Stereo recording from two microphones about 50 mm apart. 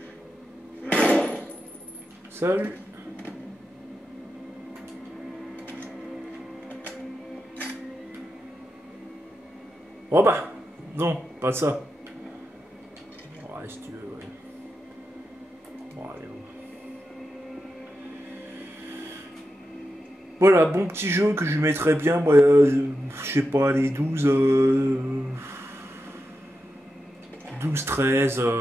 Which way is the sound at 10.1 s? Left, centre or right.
Right.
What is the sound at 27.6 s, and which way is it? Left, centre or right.
Speech, right.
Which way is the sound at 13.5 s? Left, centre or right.
Right.